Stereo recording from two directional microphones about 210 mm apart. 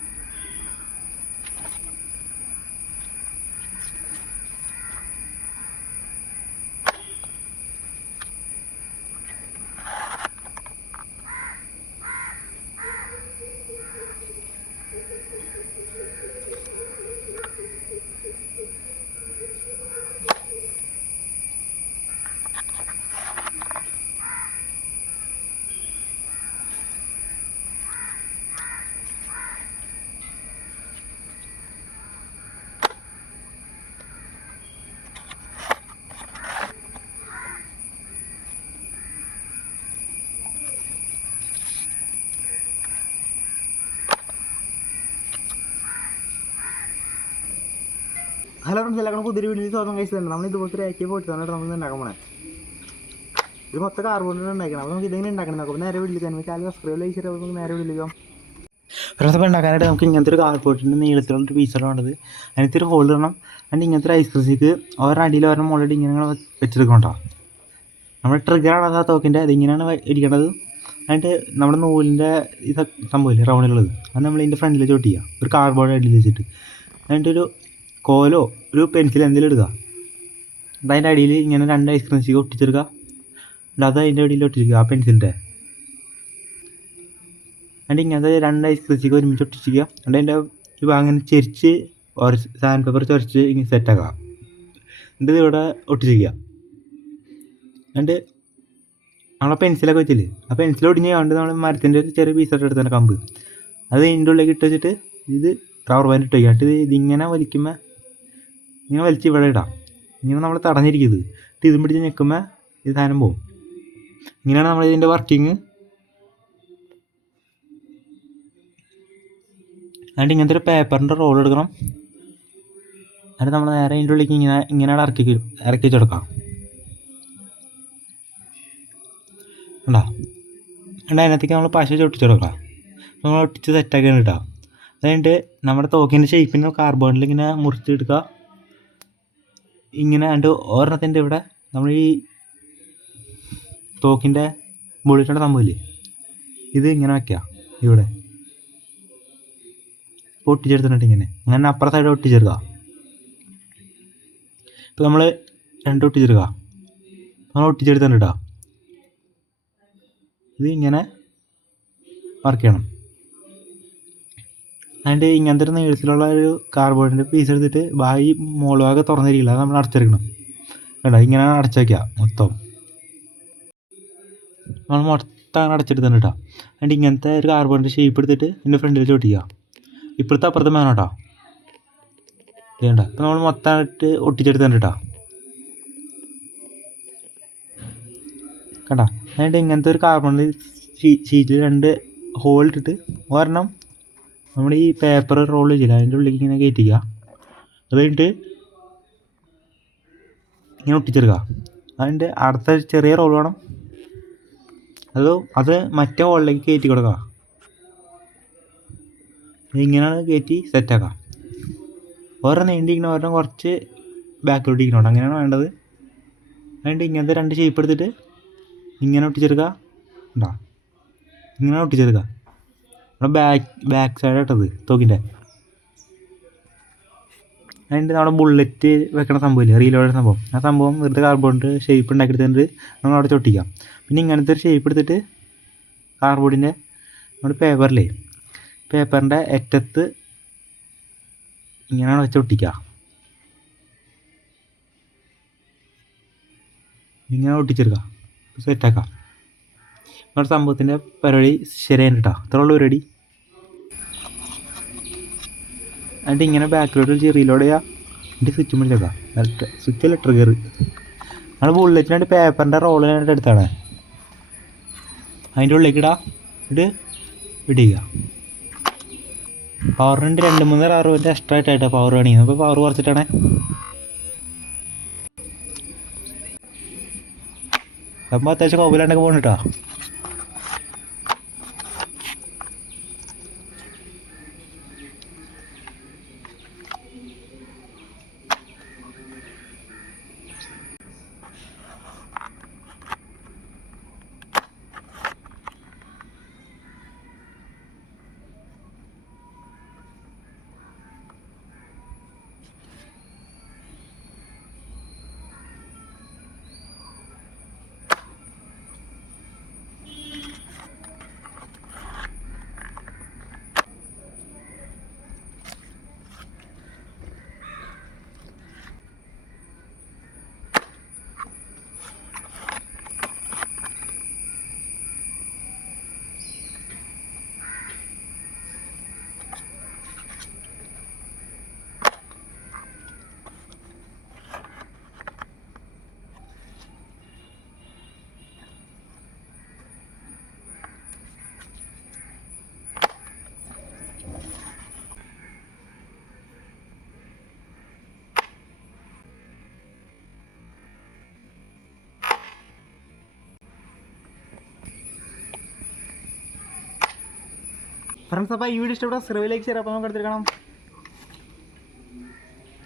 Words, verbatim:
Hello friends, എല്ലാവർക്കും പുതിയ വീഡിയോയിൽ സ്വാഗതം. കഴിച്ചിട്ടുണ്ട്. നമ്മൾ ഇതുപോലത്തെ ആക്റ്റീവ് പൊട്ടിച്ചാണ് നമ്മൾ ഉണ്ടാക്കാൻ പോണേ. ഇത് മൊത്തം കാർബോണിൽ ഉണ്ടാക്കണം. അപ്പോൾ നമുക്ക് ഇതെങ്ങനെ ഉണ്ടാക്കണം നോക്കാം. നേരെ വീട്ടിലേക്ക് തന്നെ ചാനൽ സബ്സ്ക്രൈബ് ചെയ്തിട്ട് നമുക്ക് നേരെ വീട്ടിലേക്കാം. ഫ്രണ്ട്സ്, അപ്പോൾ ഉണ്ടാക്കാനായിട്ട് നമുക്ക് ഇങ്ങനത്തെ ഒരു കാർബോട്ടിൻ്റെ നീളത്തിലുള്ള പീസാണ് വേണ്ടത്. അതിനകത്ത് ഒരു ഹോൾ ഇടണം. അതിൻ്റെ ഇങ്ങനത്തെ ഒരു ഐസ് ക്രീസിക്ക് ഓരോ അടിയിൽ ഓരോ മുകളിൽ ഇങ്ങനെ വെച്ചെടുക്കണം. നമ്മുടെ ട്രിഗറാണ് ആ തോക്കിൻ്റെ, അതിങ്ങനെയാണ് ഇരിക്കേണ്ടത്. എന്നിട്ട് നമ്മുടെ നൂലിൻ്റെ ഇത് സംഭവമില്ലേ റൗണ്ടിലുള്ളത്, അത് നമ്മൾ ഇതിൻ്റെ ഫ്രണ്ടിൽ ചോട്ട് ചെയ്യുക, ഒരു കാർഡ്ബോർഡ് അടിയിൽ വെച്ചിട്ട്. എന്നിട്ടൊരു കോലോ ഒരു പെൻസിൽ എന്തെങ്കിലും എടുക്കുക. അതിൻ്റെ അടിയിൽ ഇങ്ങനെ രണ്ട് ഐസ്ക്രീം സ്റ്റിക്ക് ഒട്ടിച്ചെടുക്കുക. അത് അതിൻ്റെ അടിയിൽ ഒട്ടിച്ചിരിക്കുക ആ പെൻസിലിൻ്റെ. എന്നിട്ട് ഇങ്ങനത്തെ രണ്ട് ഐസ്ക്രീം സ്റ്റിക്ക് ഒരുമിച്ച് ഒട്ടിച്ചിരിക്കുക. എന്നിട്ട് അതിൻ്റെ ഇപ്പോൾ അങ്ങനെ ചെരിച്ച് ഉരച്ച് സാൻഡ് പേപ്പർ ചുരച്ച് ഇങ്ങനെ സെറ്റാക്കുക. എന്നിട്ട് ഇവിടെ ഒട്ടിച്ചിരിക്കുക. എന്നിട്ട് നമ്മളെ പെൻസിലൊക്കെ വെച്ചില്ലേ, ആ പെൻസിൽ ഒടിഞ്ഞ് കൊണ്ട് നമ്മൾ മരത്തിൻ്റെ ഒരു ചെറിയ പീസായിട്ട് എടുത്തന്നെ കമ്പ്, അത് ഇതിൻ്റെ ഉള്ളിലേക്ക് ഇട്ട് വെച്ചിട്ട് ഇത് റബ്ബർ ബാൻഡ് ഇട്ട് വയ്ക്കുക. എന്നിട്ട് ഇതിങ്ങനെ വലിക്കുമ്പോൾ ഇങ്ങനെ വലിച്ച് ഇവിടെ ഇടാം. ഇങ്ങനെ നമ്മൾ തടഞ്ഞിരിക്കുന്നത്. എന്നിട്ട് ഇതും പിടിച്ച് നിൽക്കുമ്പോൾ ഇത് സാധനം പോകും. ഇങ്ങനെയാണ് നമ്മൾ ഇതിൻ്റെ വർക്കിങ്. എന്നിട്ട് ഇങ്ങനത്തെ ഒരു പേപ്പറിൻ്റെ റോൾ എടുക്കണം. എന്നിട്ട് നമ്മൾ നേരെ അതിൻ്റെ ഉള്ളിലേക്ക് ഇങ്ങനെ ഇങ്ങനെയാണ് ഇറക്കി ഇറക്കി വെച്ചെടുക്കാം. ഉണ്ടോ? എന്നിട്ട് അതിനകത്തേക്ക് നമ്മൾ പശ ചൊട്ടിച്ചെടുക്കാം. നമ്മൾ ഒട്ടിച്ച് സെറ്റാക്കി ഇട്ടാം. അതുകഴിഞ്ഞിട്ട് നമ്മുടെ തോക്കിൻ്റെ ഷേപ്പിന് കാർബോണിൽ ഇങ്ങനെ മുറിച്ചെടുക്കുക. ഇങ്ങനെ അതിൻ്റെ ഒരെണ്ണത്തിൻ്റെ ഇവിടെ നമ്മൾ ഈ തോക്കിൻ്റെ ബുള്ളറ്റിൻ്റെ സംഭവമില്ലേ, ഇത് ഇങ്ങനെ വയ്ക്കുക ഇവിടെ ഒട്ടിച്ചെടുത്തിട്ട് ഇങ്ങനെ അങ്ങനെ അപ്പുറ സൈഡ് ഒട്ടിച്ചെടുക്കുക. ഇപ്പോൾ നമ്മൾ രണ്ട് ഒട്ടിച്ചെടുക്കുക, നമ്മൾ ഒട്ടിച്ചെടുത്തിട്ട് ഇടുക. ഇത് ഇങ്ങനെ വർക്ക് ചെയ്യണം. അതിൻ്റെ ഇങ്ങനത്തെ ഒരു നീളത്തിലുള്ള ഒരു കാർബോർഡിൻ്റെ പീസ് എടുത്തിട്ട് ബായി മുകൾ ഭാഗം തുറന്നിരിക്കില്ല, അത് നമ്മൾ അടച്ചെടുക്കണം. വേണ്ട, ഇങ്ങനെ അടച്ചേക്കുക മൊത്തം. നമ്മൾ മൊത്തം അടച്ചെടുത്ത് കേട്ടോ. അതിൻ്റെ ഇങ്ങനത്തെ ഒരു കാർബോർഡിൻ്റെ ഷേപ്പ് എടുത്തിട്ട് ഇതിൻ്റെ ഫ്രണ്ടിൽ ഒട്ടിക്കുക. ഇപ്പോഴത്തെ അപ്പുറത്തെ വേണം കേട്ടോ. വേണ്ട, അപ്പോൾ നമ്മൾ മൊത്തമായിട്ട് ഒട്ടിച്ചെടുത്ത് കേട്ടോ. കണ്ട, അതിൻ്റെ ഇങ്ങനത്തെ ഒരു കാർബോണിൽ ഷീറ്റിൽ രണ്ട് ഹോൾ ഇട്ടിട്ട് ഒരെണ്ണം നമ്മൾ ഈ പേപ്പർ റോൾ ചെയ്യില്ല അതിൻ്റെ ഉള്ളിലേക്ക് ഇങ്ങനെ കയറ്റിക്കുക. അത് കഴിഞ്ഞിട്ട് ഇങ്ങനെ ഒട്ടിച്ചെടുക്കുക. അതിൻ്റെ അടുത്ത ചെറിയ റോൾ വേണം, അത് അത് മറ്റേ ഹോളിലേക്ക് കയറ്റി കൊടുക്കുക. ഇങ്ങനെയാണ് കയറ്റി സെറ്റാക്കാം. ഓരോ നീണ്ടിരിക്കണം, ഓരോ കുറച്ച് ബാക്കിലോട്ട് ഇരിക്കണം, അങ്ങനെയാണ് വേണ്ടത്. അതുകൊണ്ട് ഇങ്ങനത്തെ രണ്ട് ഷേപ്പ് എടുത്തിട്ട് ഇങ്ങനെ ഒട്ടിച്ചെടുക്കുക. ഉണ്ടാ ഇങ്ങനെ ഒട്ടിച്ചെടുക്കുക. നമ്മുടെ ബാക്ക് ബാക്ക് സൈഡ് ഇട്ടത് തോക്കിൻ്റെ. അതിൻ്റെ നമ്മുടെ ബുള്ളറ്റ് വെക്കണ സംഭവമില്ലേ, റീലോഡ് സംഭവം, ആ സംഭവം വെറുതെ കാർബോർഡിൻ്റെ ഷേപ്പ് ഉണ്ടാക്കിയെടുത്തിട്ട് നമ്മൾ അവിടെ ചൊട്ടിക്കാം. പിന്നെ ഇങ്ങനത്തെ ഒരു ഷേപ്പ് എടുത്തിട്ട് കാർബോർഡിൻ്റെ നമ്മുടെ പേപ്പറിലേ പേപ്പറിൻ്റെ അറ്റത്ത് ഇങ്ങനെയാണ് വെച്ച് ഒട്ടിക്കുക. ഇങ്ങനെ ഒട്ടിച്ചെടുക്കുക, സെറ്റാക്കാം. നമ്മുടെ സംഭവത്തിൻ്റെ പരിപാടി ശരിയാണ് കേട്ടോ. അത്രയുള്ള പരിപാടി. എന്നിട്ട് ഇങ്ങനെ ബാക്കിലോട്ട് വെച്ച് റീലോഡ് ചെയ്യുക. എന്നിട്ട് സ്വിച്ച് മേടിച്ചേക്കാം. സ്വിച്ച് അല്ല, ട്രിഗർ. നമ്മൾ ബുള്ളറ്റിനായിട്ട് പേപ്പറിൻ്റെ റോളിനായിട്ട് എടുത്താണ്. അതിൻ്റെ ഉള്ളിലേക്ക് ഇടാം. എന്നിട്ട് ഇടുക. പവറിൻ്റെ രണ്ട് മൂന്നര അറുപതിൻ്റെ എക്സ്ട്രാ ആയിട്ടാണ് പവർ വേണമെങ്കിൽ. അപ്പോൾ പവർ കുറച്ചിട്ടാണ്. അപ്പോൾ അത്യാവശ്യം കോപ്പിലാണ്ടൊക്കെ പോകണം കേട്ടോ. ഫ്രണ്ട്സ്, അപ്പോൾ ഈ വീഡിയോ ഇഷ്ടപ്പെട്ട സർവേയിലേക്ക് ചേരാം. അപ്പോൾ നമുക്ക് എടുത്തിരിക്കണം.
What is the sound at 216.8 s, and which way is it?
Speech, 15° right (ahead or behind).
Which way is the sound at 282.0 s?
40° left (ahead or behind).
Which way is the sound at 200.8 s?
15° right (ahead or behind).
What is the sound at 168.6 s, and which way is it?
Speech, 25° right (ahead or behind).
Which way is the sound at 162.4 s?
20° right (ahead or behind).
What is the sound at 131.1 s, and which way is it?
Speech, 30° right (ahead or behind).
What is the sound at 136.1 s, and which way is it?
Speech, 30° right (ahead or behind).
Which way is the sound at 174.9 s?
15° right (ahead or behind).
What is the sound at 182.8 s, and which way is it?
Speech, 20° right (ahead or behind).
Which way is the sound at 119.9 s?
30° right (ahead or behind).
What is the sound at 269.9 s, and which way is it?
Speech, 25° right (ahead or behind).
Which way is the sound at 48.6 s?
25° left (ahead or behind).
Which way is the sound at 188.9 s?
20° right (ahead or behind).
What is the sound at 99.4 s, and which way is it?
Speech, 15° right (ahead or behind).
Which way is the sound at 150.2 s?
15° right (ahead or behind).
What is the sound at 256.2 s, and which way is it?
Speech, 10° right (ahead or behind).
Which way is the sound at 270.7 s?
40° right (ahead or behind).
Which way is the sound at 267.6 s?
30° right (ahead or behind).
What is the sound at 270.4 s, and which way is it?
Speech, centre (ahead or behind).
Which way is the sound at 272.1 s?
35° right (ahead or behind).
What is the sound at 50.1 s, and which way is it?
Speech, 15° left (ahead or behind).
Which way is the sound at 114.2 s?
15° right (ahead or behind).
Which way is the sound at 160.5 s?
20° right (ahead or behind).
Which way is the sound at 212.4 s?
20° right (ahead or behind).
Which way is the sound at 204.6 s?
15° right (ahead or behind).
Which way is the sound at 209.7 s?
20° right (ahead or behind).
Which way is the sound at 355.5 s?
5° right (ahead or behind).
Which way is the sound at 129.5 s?
30° right (ahead or behind).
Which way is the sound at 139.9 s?
20° right (ahead or behind).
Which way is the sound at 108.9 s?
15° right (ahead or behind).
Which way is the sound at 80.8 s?
15° right (ahead or behind).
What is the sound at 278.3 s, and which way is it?
Speech, 35° right (ahead or behind).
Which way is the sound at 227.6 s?
10° right (ahead or behind).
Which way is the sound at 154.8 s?
20° right (ahead or behind).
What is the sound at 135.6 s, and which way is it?
Speech, 25° right (ahead or behind).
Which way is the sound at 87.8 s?
15° right (ahead or behind).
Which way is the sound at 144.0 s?
25° right (ahead or behind).